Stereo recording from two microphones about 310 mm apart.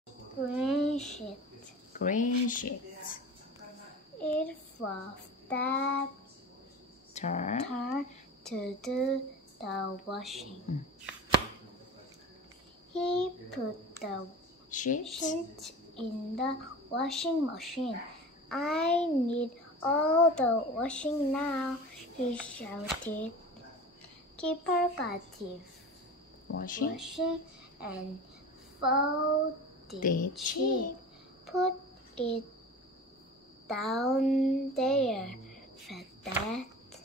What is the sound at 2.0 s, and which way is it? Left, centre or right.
A woman's voice, left.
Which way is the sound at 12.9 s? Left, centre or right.
Centre.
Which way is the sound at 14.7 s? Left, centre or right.
Left.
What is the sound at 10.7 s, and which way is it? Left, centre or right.
A woman's voice, left.